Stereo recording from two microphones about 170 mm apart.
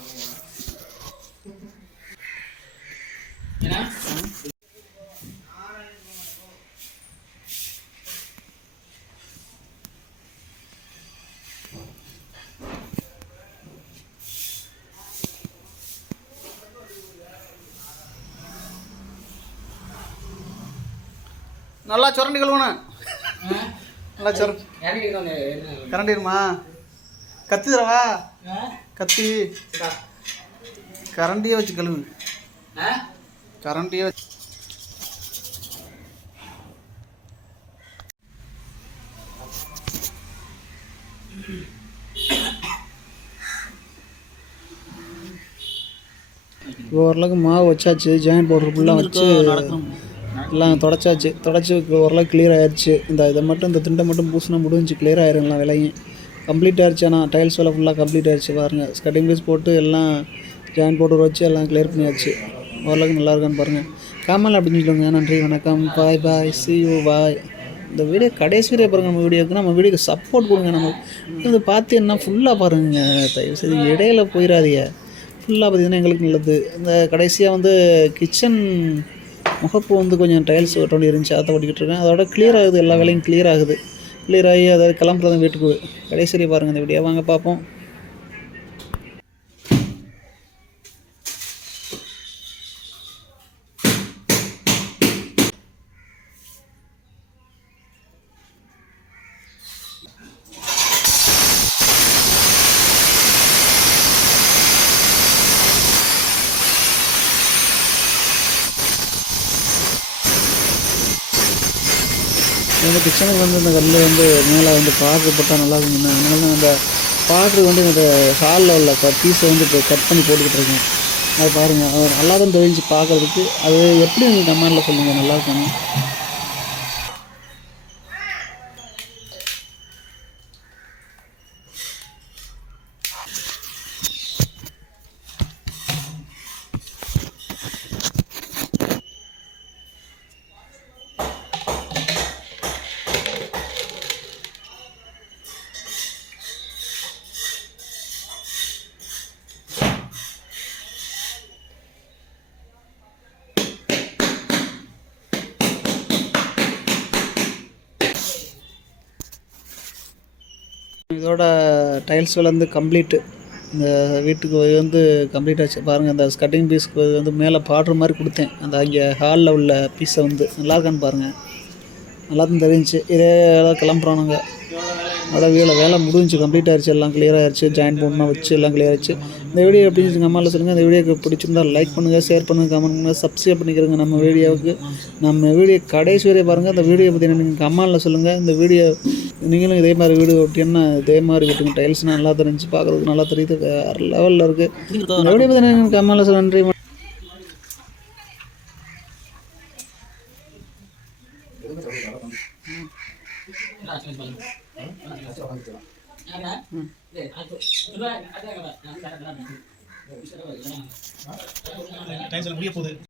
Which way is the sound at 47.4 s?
35° left (ahead or behind).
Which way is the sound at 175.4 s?
35° left (ahead or behind).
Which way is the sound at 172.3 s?
30° left (ahead or behind).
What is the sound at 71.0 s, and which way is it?
Speech, 35° left (ahead or behind).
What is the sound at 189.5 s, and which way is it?
Speech, 35° left (ahead or behind).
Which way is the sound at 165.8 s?
35° left (ahead or behind).